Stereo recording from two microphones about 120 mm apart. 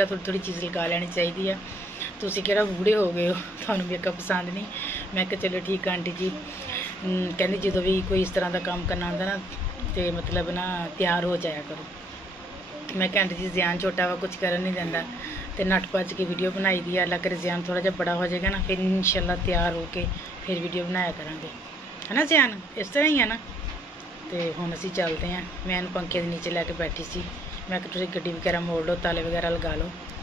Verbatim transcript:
थोड़ी थोड़ी चीज़ लगा लैनी चाहिए। तुसीं किहड़ा बूढ़े हो गए हो, तुहानूं मेकअप पसंद नहीं। मैं कहा चलो ठीक आंटी जी। कहंदी जो भी कोई इस तरह का काम करना आंदा ना तो मतलब ना तैयार हो जाया करो। मैं कहा आंटी जी ज़ियान छोटा वा, कुछ कर नहीं देंदा, तो नट भज के वीडियो बनाई दी। अल्लाह करे ज़ियान थोड़ा जिहा बड़ा हो जाएगा ना, फिर इंशाल्लाह तैयार हो के फिर वीडियो बनाया करांगे, है ना ज़ियान? इस तरह ही है ना। तो हुण असीं चलते हैं। मैं पंखे के नीचे लैके बैठी सी, मैं कि तुसीं गड्डी वगैरह मोड़ लो, ताले वगैरह लगा लो।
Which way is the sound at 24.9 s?
20° left (ahead or behind).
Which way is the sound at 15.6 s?
20° left (ahead or behind).